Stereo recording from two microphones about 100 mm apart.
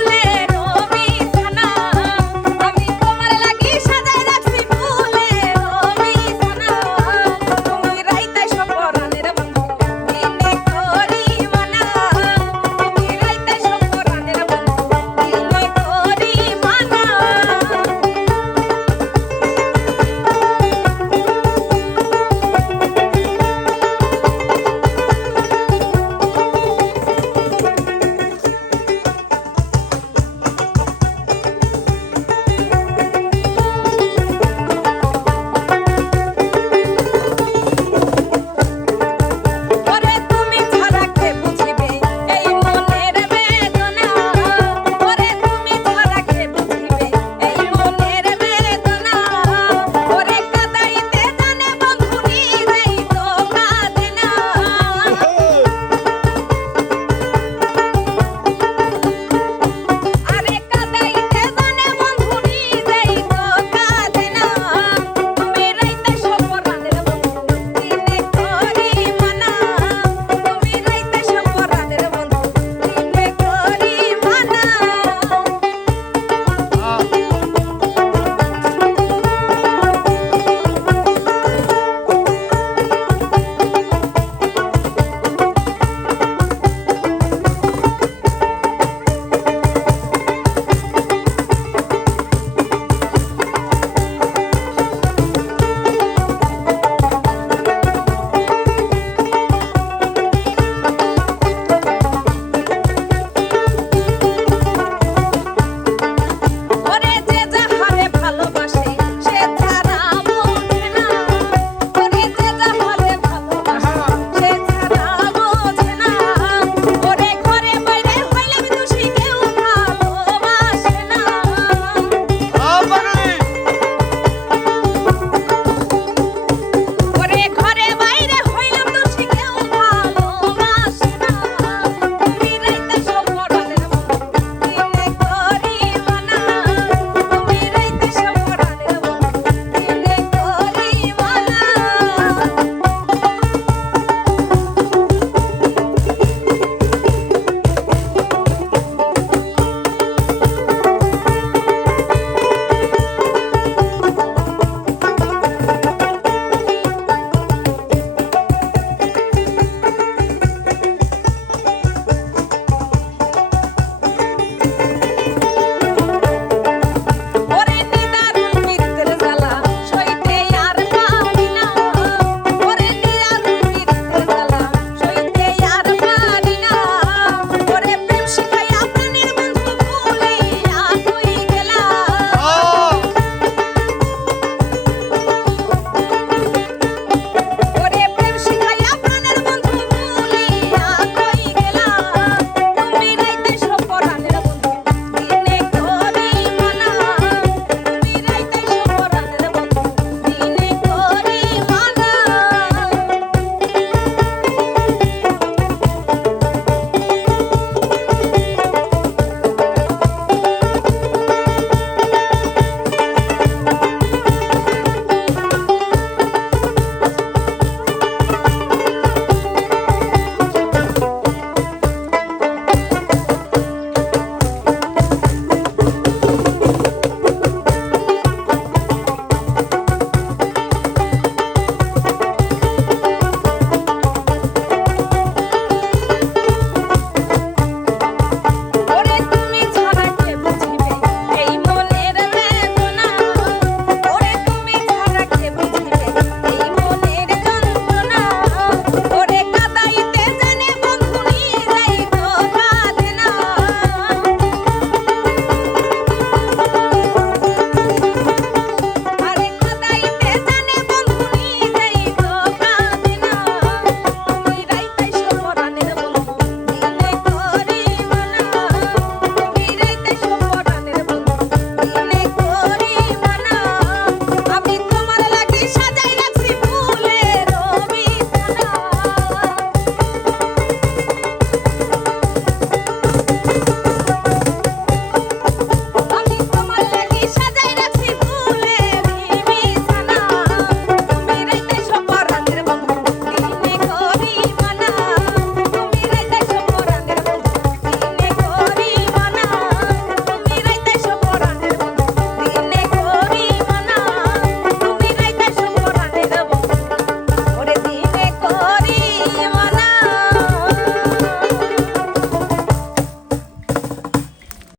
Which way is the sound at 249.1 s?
25° left (ahead or behind).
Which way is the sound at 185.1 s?
40° left (ahead or behind).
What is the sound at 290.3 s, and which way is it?
Music, centre (ahead or behind).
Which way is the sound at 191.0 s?
5° left (ahead or behind).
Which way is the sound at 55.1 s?
Centre (ahead or behind).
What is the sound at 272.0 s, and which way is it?
Music, 30° left (ahead or behind).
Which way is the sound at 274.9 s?
35° left (ahead or behind).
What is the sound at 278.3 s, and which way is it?
Music, 5° left (ahead or behind).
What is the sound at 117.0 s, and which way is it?
Music, 35° left (ahead or behind).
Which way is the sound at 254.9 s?
5° left (ahead or behind).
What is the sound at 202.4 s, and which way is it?
Music, 5° left (ahead or behind).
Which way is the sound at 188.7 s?
30° left (ahead or behind).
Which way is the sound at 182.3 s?
Centre (ahead or behind).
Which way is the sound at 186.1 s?
10° left (ahead or behind).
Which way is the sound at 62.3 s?
5° left (ahead or behind).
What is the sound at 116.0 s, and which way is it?
Music, 10° left (ahead or behind).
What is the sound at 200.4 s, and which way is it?
Music, 35° left (ahead or behind).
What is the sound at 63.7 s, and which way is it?
Music, 30° left (ahead or behind).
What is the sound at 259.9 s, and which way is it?
Music, 20° left (ahead or behind).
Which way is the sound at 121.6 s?
Centre (ahead or behind).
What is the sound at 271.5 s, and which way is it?
Music, 5° left (ahead or behind).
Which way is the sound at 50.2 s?
30° left (ahead or behind).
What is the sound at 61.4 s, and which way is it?
Music, 20° left (ahead or behind).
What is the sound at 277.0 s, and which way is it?
Music, 25° left (ahead or behind).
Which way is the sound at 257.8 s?
5° left (ahead or behind).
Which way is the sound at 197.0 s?
5° left (ahead or behind).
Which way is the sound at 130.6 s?
30° left (ahead or behind).